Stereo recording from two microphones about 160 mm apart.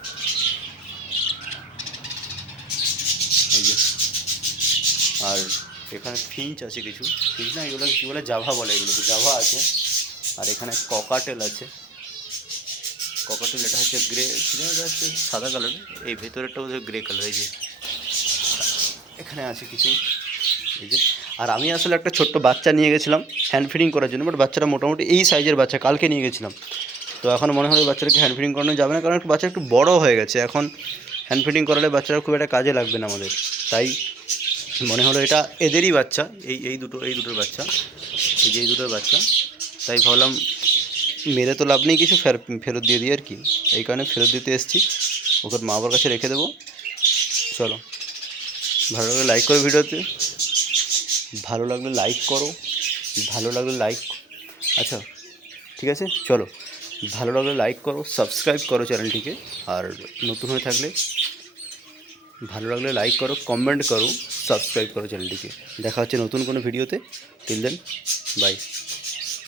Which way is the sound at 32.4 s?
15° left (ahead or behind).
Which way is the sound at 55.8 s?
20° left (ahead or behind).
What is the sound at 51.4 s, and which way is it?
Speech, 30° right (ahead or behind).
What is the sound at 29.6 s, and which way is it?
Speech, 5° right (ahead or behind).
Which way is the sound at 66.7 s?
15° right (ahead or behind).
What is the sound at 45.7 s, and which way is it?
Speech, 10° right (ahead or behind).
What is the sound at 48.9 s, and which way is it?
Speech, 5° right (ahead or behind).